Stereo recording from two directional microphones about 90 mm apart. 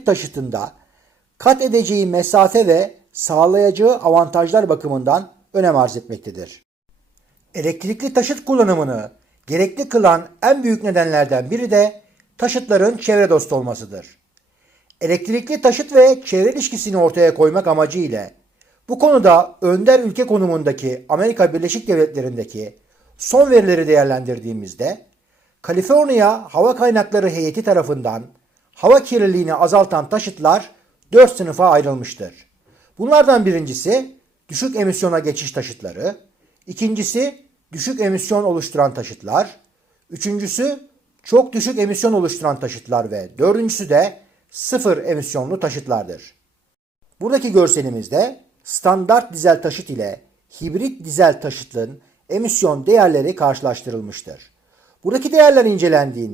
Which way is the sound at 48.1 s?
30° right (ahead or behind).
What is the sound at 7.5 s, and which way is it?
A man's voice, 25° right (ahead or behind).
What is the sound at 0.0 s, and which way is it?
Speech, 30° right (ahead or behind).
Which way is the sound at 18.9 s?
20° right (ahead or behind).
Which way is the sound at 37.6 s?
20° right (ahead or behind).